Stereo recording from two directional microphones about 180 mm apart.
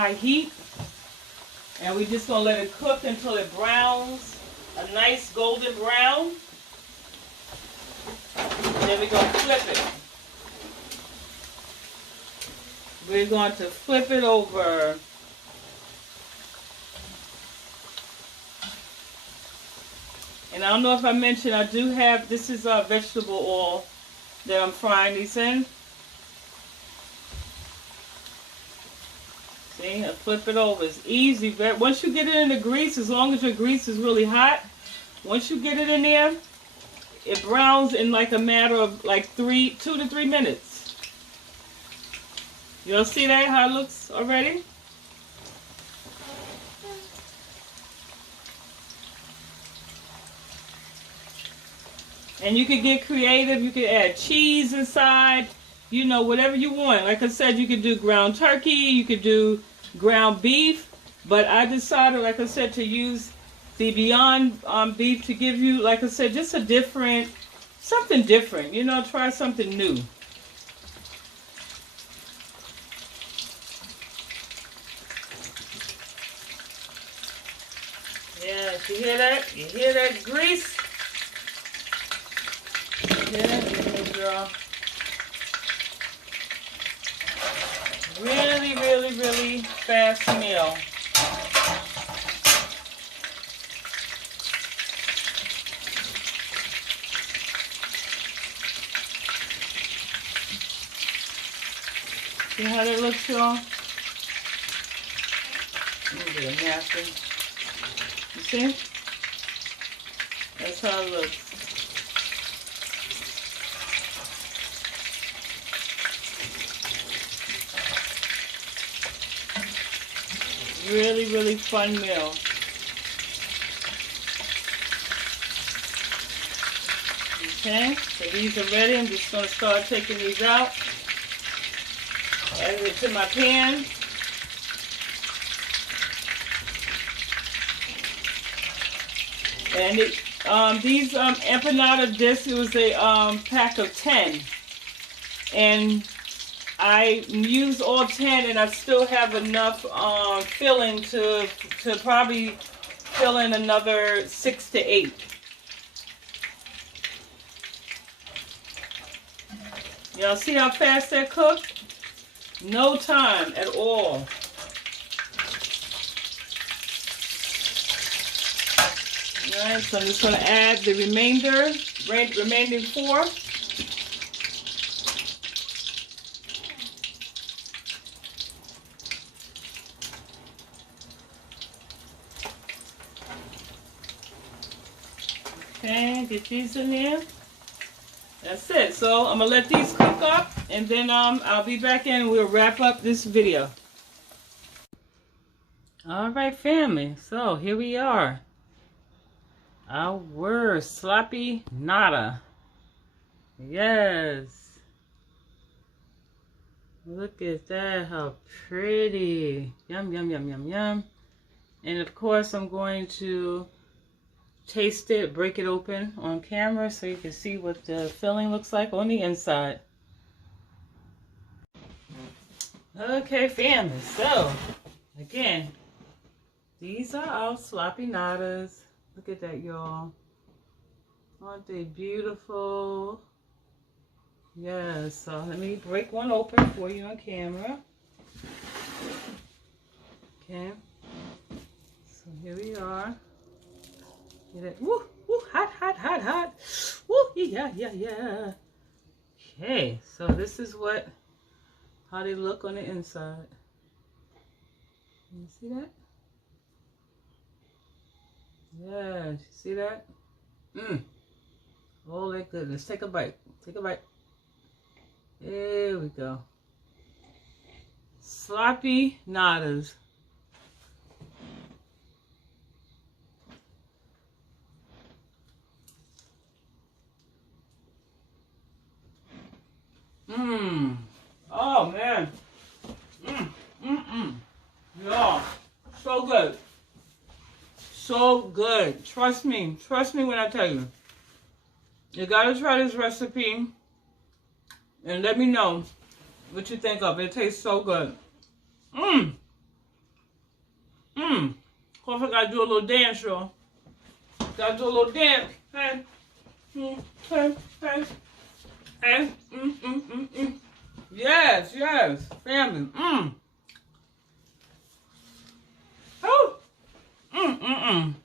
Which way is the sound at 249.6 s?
5° left (ahead or behind).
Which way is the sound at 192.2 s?
40° right (ahead or behind).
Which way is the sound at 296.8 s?
10° left (ahead or behind).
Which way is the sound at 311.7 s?
Centre (ahead or behind).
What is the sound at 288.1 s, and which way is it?
Speech, centre (ahead or behind).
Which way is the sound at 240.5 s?
5° left (ahead or behind).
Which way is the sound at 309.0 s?
Centre (ahead or behind).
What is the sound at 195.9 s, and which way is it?
Speech, centre (ahead or behind).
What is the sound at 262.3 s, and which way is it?
Speech, 15° left (ahead or behind).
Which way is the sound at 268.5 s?
5° left (ahead or behind).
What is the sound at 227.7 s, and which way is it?
A woman's voice, 10° left (ahead or behind).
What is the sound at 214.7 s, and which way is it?
Speech, 10° left (ahead or behind).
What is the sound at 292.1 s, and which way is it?
A man's voice, 5° left (ahead or behind).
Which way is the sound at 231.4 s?
5° right (ahead or behind).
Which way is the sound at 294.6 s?
Centre (ahead or behind).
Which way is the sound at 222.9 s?
5° left (ahead or behind).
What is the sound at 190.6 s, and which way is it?
Speech, 30° right (ahead or behind).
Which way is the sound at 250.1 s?
Centre (ahead or behind).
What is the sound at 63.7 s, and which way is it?
Speech, 15° right (ahead or behind).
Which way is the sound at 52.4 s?
20° right (ahead or behind).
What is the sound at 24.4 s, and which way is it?
Speech, 25° right (ahead or behind).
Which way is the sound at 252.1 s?
10° left (ahead or behind).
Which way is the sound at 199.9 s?
Centre (ahead or behind).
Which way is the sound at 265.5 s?
15° left (ahead or behind).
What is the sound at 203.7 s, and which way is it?
Speech, 5° left (ahead or behind).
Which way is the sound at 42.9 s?
30° right (ahead or behind).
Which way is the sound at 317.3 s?
10° left (ahead or behind).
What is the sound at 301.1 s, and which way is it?
A man's voice, centre (ahead or behind).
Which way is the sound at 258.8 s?
15° left (ahead or behind).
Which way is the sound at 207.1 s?
10° left (ahead or behind).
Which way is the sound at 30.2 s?
20° right (ahead or behind).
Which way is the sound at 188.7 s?
30° right (ahead or behind).